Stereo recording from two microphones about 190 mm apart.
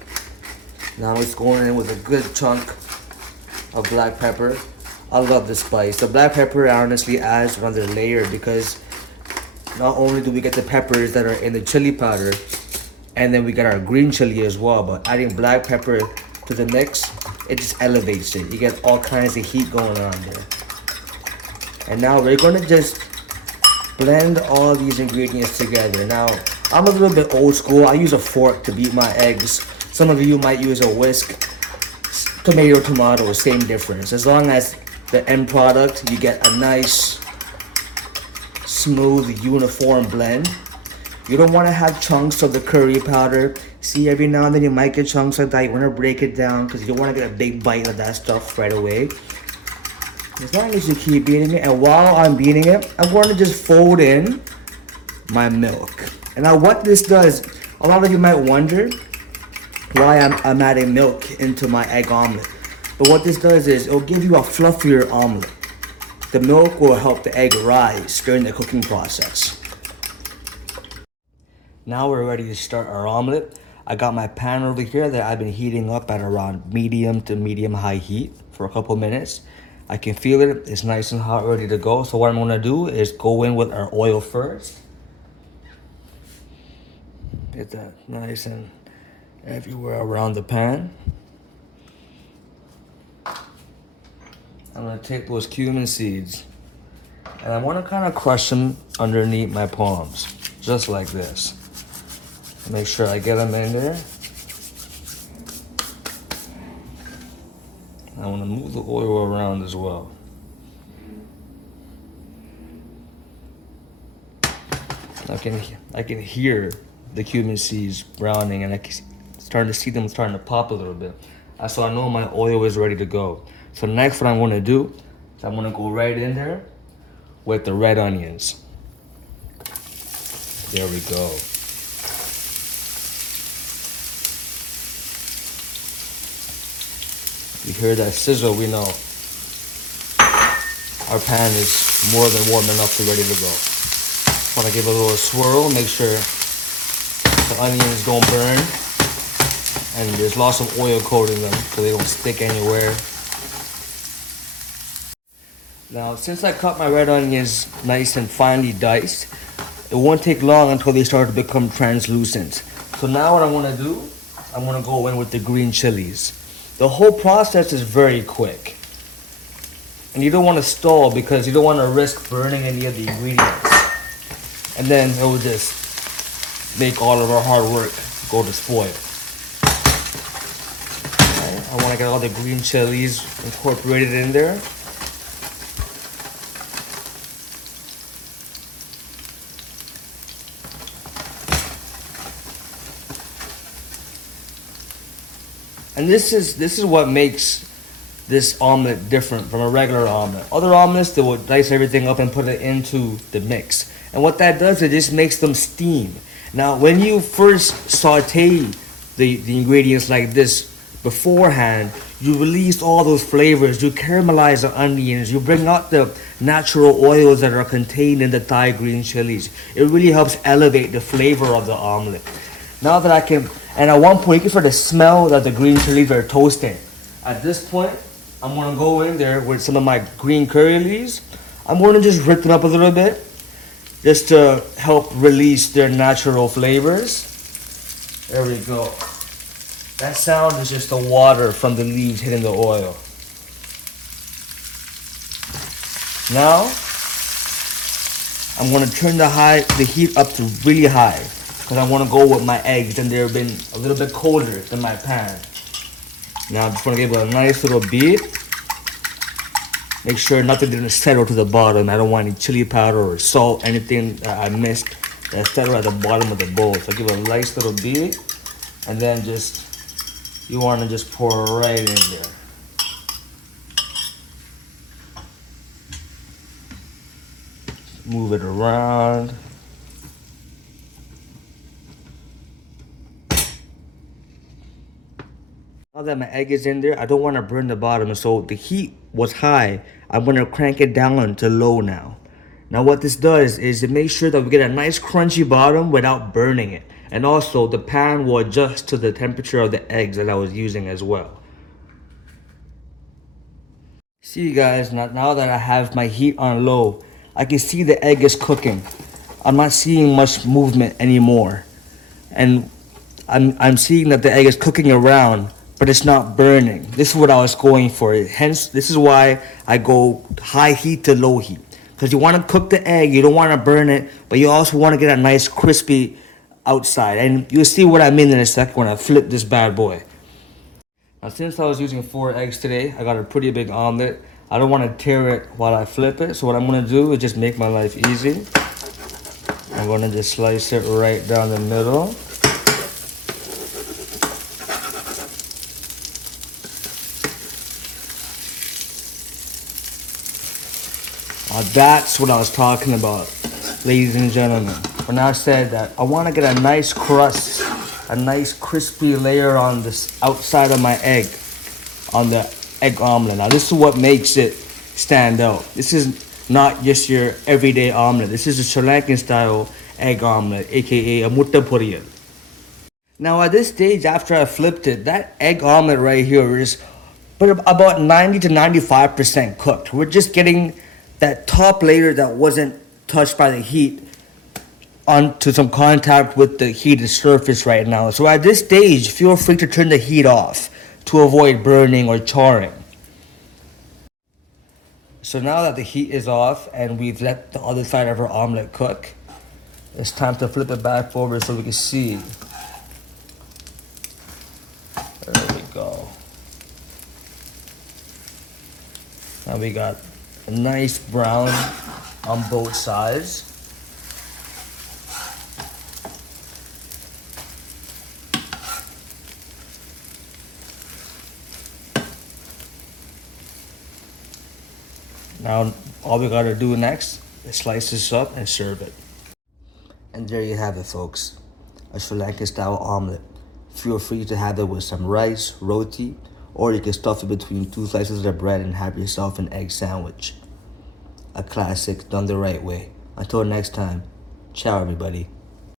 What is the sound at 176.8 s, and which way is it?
Speech, 35° left (ahead or behind).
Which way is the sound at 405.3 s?
25° left (ahead or behind).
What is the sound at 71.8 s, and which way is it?
Speech, 35° left (ahead or behind).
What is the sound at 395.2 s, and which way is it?
A man's voice, 35° left (ahead or behind).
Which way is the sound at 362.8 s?
30° left (ahead or behind).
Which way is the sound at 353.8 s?
40° left (ahead or behind).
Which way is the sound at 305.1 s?
30° left (ahead or behind).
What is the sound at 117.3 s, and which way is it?
Speech, 35° left (ahead or behind).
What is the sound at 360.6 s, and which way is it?
Speech, 40° left (ahead or behind).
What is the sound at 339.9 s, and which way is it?
Speech, 40° left (ahead or behind).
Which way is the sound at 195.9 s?
40° left (ahead or behind).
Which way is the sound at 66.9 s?
65° right (ahead or behind).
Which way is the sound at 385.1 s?
40° left (ahead or behind).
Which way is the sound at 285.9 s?
40° left (ahead or behind).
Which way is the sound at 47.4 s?
75° right (ahead or behind).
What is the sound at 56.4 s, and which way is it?
Speech, 80° right.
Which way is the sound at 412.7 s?
20° left (ahead or behind).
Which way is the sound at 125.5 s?
20° left (ahead or behind).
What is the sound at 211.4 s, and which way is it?
Speech, 45° left (ahead or behind).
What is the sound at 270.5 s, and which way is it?
Speech, 40° left (ahead or behind).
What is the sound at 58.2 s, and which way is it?
Speech, 70° right (ahead or behind).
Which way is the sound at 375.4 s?
40° left (ahead or behind).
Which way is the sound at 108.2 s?
35° left (ahead or behind).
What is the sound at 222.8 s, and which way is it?
Speech, 25° left (ahead or behind).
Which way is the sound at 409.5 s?
35° left (ahead or behind).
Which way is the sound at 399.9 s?
25° left (ahead or behind).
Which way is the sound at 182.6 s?
40° left (ahead or behind).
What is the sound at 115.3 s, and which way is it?
Speech, 35° left (ahead or behind).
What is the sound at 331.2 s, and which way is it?
Speech, 35° left (ahead or behind).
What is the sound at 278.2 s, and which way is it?
Speech, 30° left (ahead or behind).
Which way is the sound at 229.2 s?
40° left (ahead or behind).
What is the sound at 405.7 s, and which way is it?
Frying, 30° left (ahead or behind).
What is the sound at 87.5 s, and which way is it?
Speech, 35° left (ahead or behind).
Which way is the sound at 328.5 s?
30° left (ahead or behind).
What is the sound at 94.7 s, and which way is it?
Speech, 35° left (ahead or behind).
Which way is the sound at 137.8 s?
35° left (ahead or behind).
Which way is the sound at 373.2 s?
40° left (ahead or behind).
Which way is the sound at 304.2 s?
45° left (ahead or behind).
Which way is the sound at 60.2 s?
70° right (ahead or behind).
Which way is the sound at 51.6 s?
60° right (ahead or behind).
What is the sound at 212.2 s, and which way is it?
Speech, 35° left (ahead or behind).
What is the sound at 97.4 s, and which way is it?
Speech, 20° left (ahead or behind).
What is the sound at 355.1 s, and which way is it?
Speech, 25° left (ahead or behind).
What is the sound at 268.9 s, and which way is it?
Speech, 30° left (ahead or behind).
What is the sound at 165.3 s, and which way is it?
Speech, 40° left (ahead or behind).